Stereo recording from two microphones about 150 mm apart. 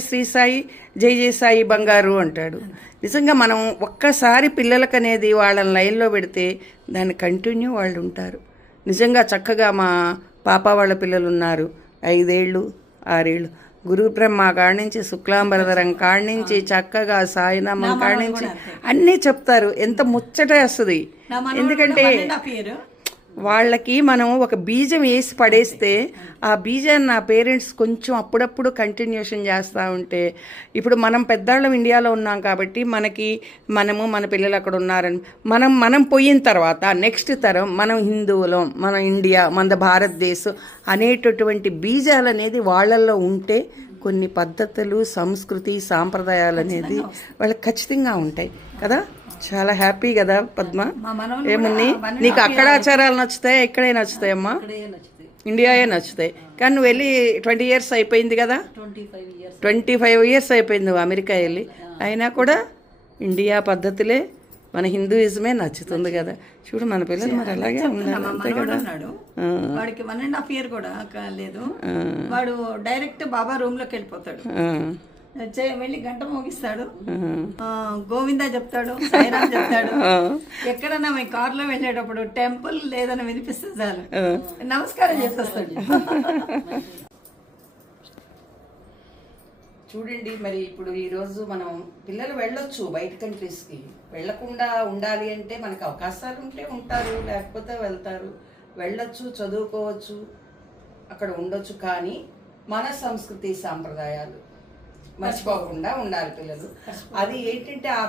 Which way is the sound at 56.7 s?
Centre (ahead or behind).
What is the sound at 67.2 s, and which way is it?
A woman's voice, 20° left (ahead or behind).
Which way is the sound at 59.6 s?
5° left (ahead or behind).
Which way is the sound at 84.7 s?
10° left (ahead or behind).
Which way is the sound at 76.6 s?
5° left (ahead or behind).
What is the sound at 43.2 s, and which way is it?
Speech, 20° left (ahead or behind).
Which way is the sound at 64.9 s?
5° left (ahead or behind).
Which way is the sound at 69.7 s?
5° right (ahead or behind).